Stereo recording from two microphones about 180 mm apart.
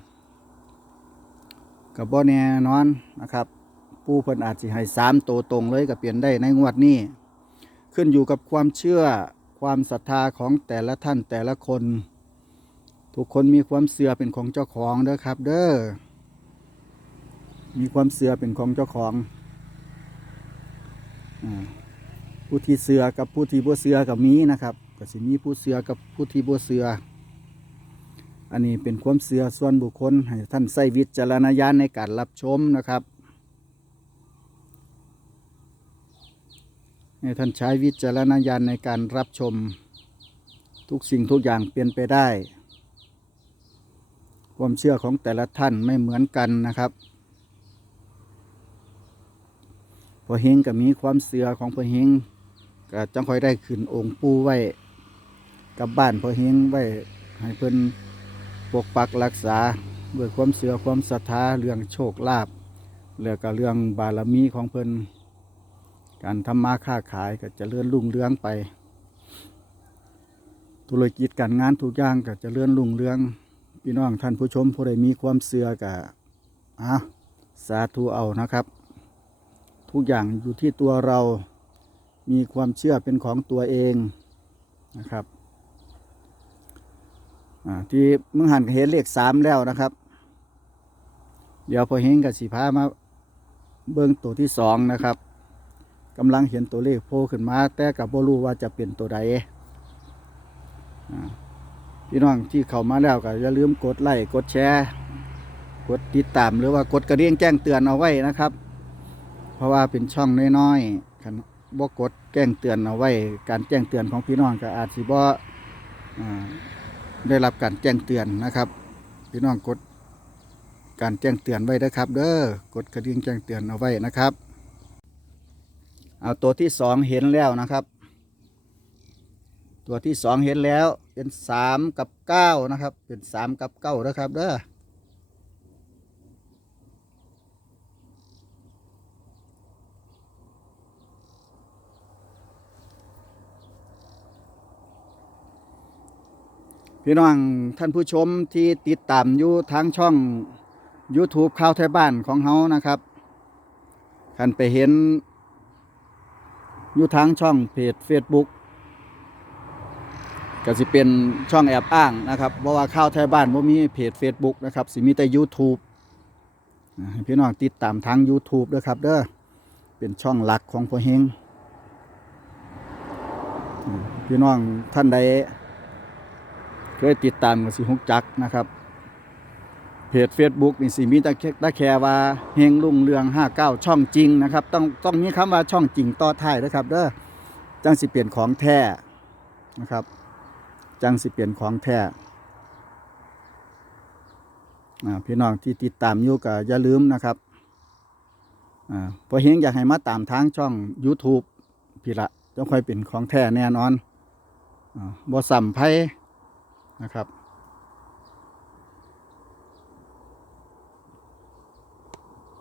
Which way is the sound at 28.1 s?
10° right (ahead or behind).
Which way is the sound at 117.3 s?
5° right (ahead or behind).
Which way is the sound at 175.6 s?
90° right.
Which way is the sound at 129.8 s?
5° right (ahead or behind).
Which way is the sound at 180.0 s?
10° right (ahead or behind).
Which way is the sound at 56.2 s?
15° right (ahead or behind).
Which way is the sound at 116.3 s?
85° right.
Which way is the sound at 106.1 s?
5° right (ahead or behind).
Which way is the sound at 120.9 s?
5° right (ahead or behind).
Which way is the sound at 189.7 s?
15° right (ahead or behind).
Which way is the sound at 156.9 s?
10° right (ahead or behind).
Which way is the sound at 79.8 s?
10° right (ahead or behind).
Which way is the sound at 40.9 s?
5° right (ahead or behind).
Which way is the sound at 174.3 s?
15° right (ahead or behind).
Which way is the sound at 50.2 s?
15° right (ahead or behind).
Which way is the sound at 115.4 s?
55° right (ahead or behind).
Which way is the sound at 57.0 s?
60° right (ahead or behind).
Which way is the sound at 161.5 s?
5° left (ahead or behind).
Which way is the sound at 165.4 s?
Centre (ahead or behind).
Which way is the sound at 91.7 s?
10° right (ahead or behind).